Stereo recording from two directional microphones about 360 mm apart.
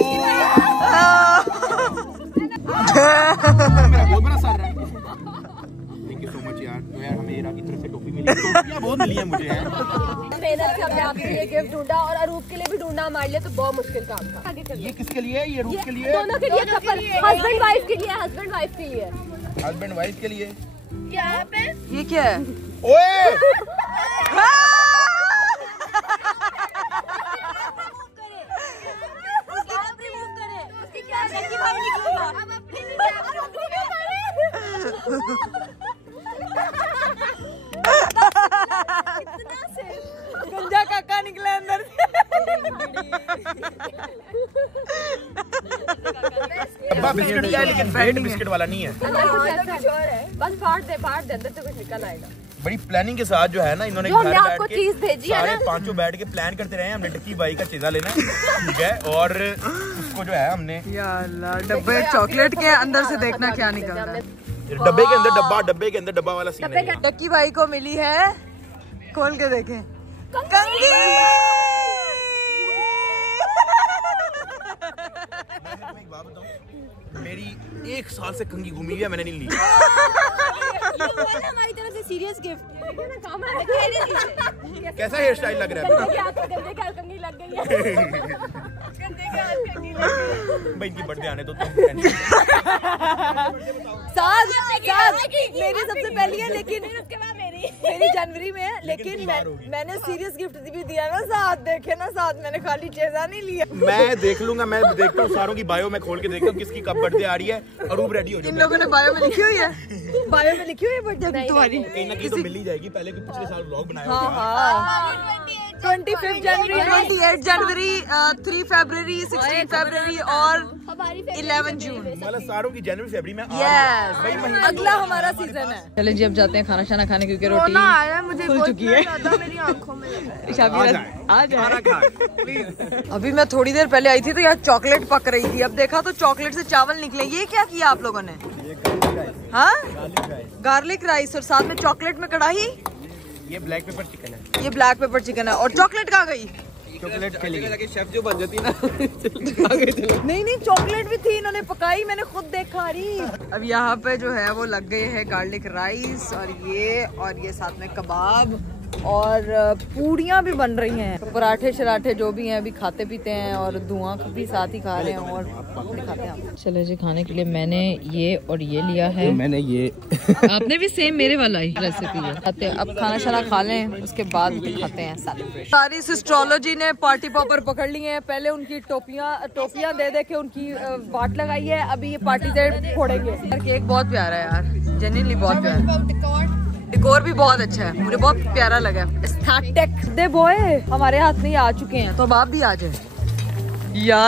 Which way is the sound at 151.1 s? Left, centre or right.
Centre.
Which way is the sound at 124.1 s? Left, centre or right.
Left.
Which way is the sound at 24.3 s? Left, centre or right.
Centre.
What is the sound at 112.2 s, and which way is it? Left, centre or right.
A woman's voice, centre.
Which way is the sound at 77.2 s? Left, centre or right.
Centre.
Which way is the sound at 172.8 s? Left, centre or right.
Centre.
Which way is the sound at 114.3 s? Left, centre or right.
Centre.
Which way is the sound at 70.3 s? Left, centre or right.
Centre.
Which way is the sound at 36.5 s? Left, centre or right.
Left.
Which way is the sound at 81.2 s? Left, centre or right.
Left.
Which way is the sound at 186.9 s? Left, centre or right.
Centre.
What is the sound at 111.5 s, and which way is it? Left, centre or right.
A woman's voice, centre.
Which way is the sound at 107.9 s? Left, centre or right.
Centre.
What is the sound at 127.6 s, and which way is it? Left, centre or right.
A woman's voice, centre.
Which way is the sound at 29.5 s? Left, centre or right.
Centre.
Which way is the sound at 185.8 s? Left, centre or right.
Centre.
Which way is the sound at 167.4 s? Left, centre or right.
Centre.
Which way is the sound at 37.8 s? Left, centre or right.
Centre.